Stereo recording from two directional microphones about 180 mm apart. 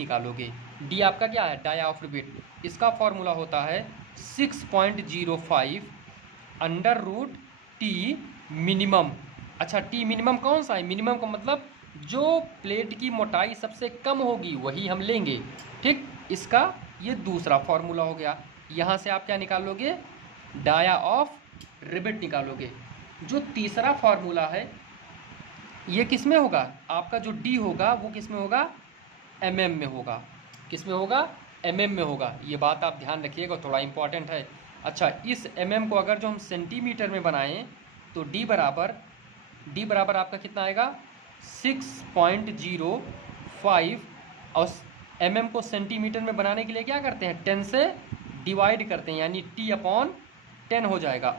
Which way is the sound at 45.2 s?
35° right (ahead or behind).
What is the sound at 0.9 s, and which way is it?
A woman's voice, 30° right (ahead or behind).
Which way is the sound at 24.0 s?
55° right (ahead or behind).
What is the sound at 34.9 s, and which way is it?
Speech, 40° right (ahead or behind).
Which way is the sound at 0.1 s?
45° right (ahead or behind).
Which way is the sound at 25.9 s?
45° right (ahead or behind).